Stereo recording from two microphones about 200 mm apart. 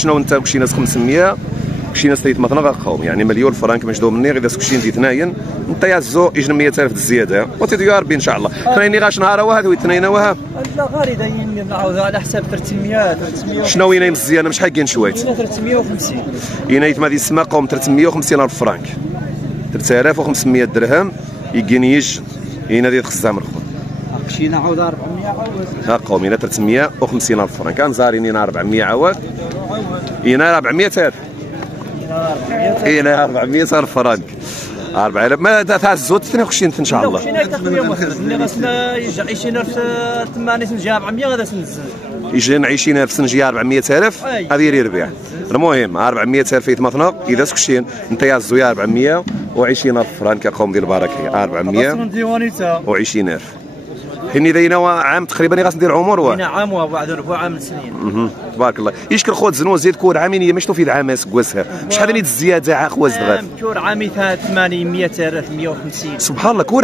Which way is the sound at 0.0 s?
5° right (ahead or behind).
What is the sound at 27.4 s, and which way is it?
Speech, 15° left (ahead or behind).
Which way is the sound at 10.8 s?
15° right (ahead or behind).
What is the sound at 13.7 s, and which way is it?
Speech, 5° right (ahead or behind).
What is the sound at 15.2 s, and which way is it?
Speech, 35° left (ahead or behind).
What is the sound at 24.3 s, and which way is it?
Speech, 60° left (ahead or behind).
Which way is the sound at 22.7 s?
Centre (ahead or behind).